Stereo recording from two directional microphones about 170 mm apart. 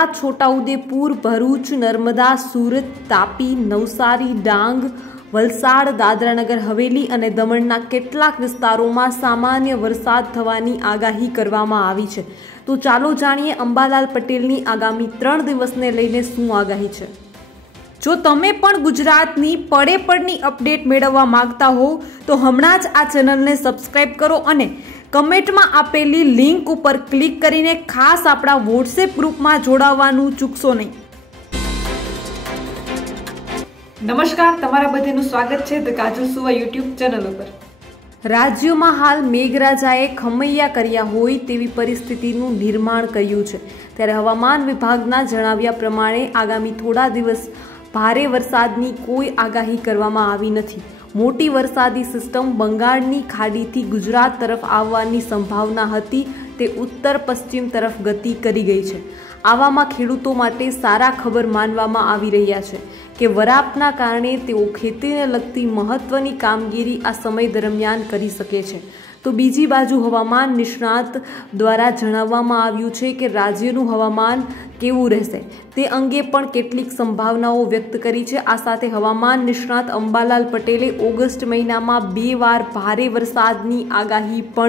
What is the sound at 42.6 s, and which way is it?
A woman's voice, 15° left (ahead or behind).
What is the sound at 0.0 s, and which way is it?
A woman's voice, 20° left (ahead or behind).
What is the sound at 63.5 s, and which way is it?
A woman's voice, 15° left (ahead or behind).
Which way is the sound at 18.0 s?
20° left (ahead or behind).